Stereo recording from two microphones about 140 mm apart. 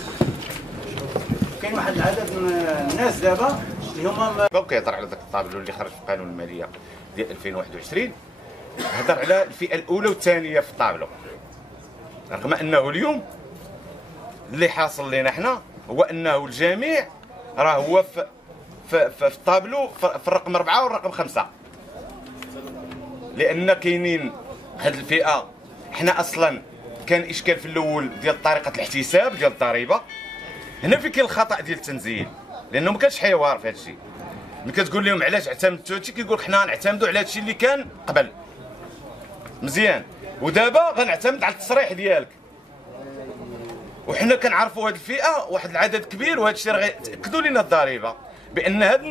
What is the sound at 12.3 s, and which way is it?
Speech, centre (ahead or behind).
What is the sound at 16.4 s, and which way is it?
Speech, centre (ahead or behind).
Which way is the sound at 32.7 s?
Centre (ahead or behind).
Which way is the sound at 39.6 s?
Centre (ahead or behind).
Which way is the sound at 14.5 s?
Centre (ahead or behind).